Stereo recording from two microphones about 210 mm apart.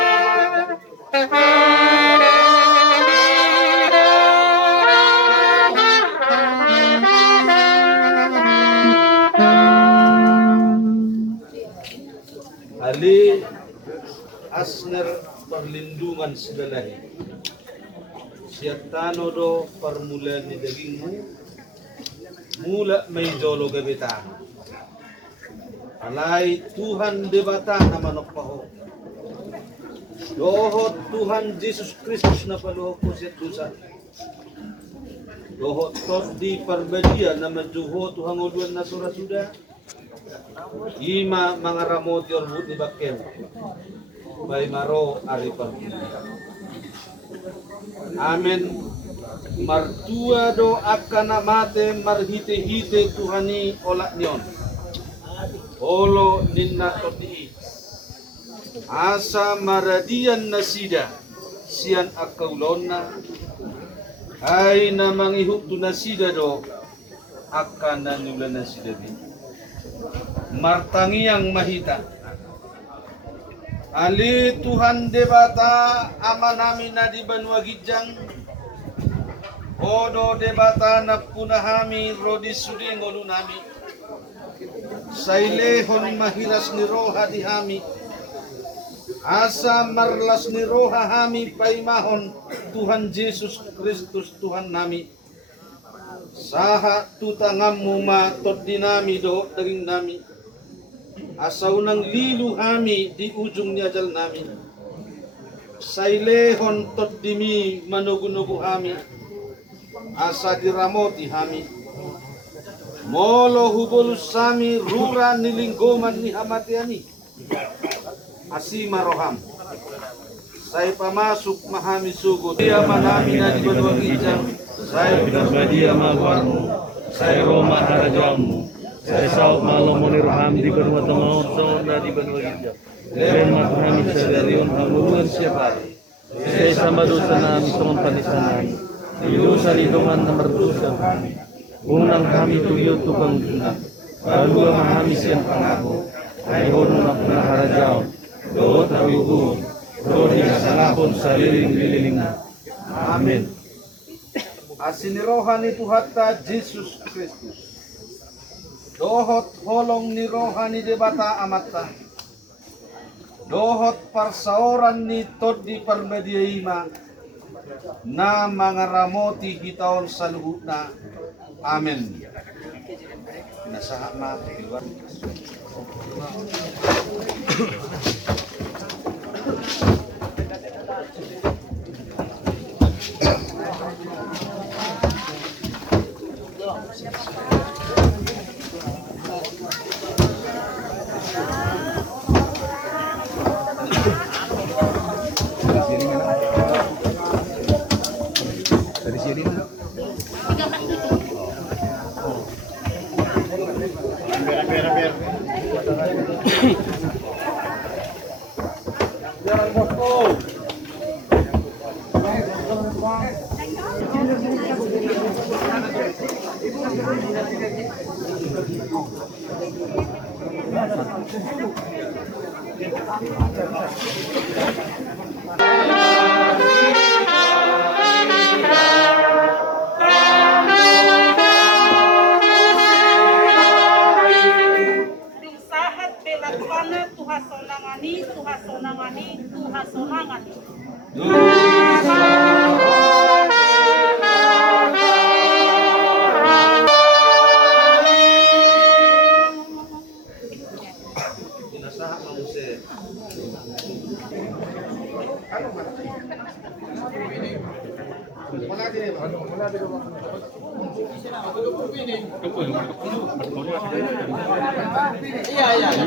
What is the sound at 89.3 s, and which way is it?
A man's voice, 50° left (ahead or behind).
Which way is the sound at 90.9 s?
50° left (ahead or behind).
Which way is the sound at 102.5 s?
40° left (ahead or behind).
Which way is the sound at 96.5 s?
45° left (ahead or behind).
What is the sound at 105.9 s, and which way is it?
Speech, 40° left (ahead or behind).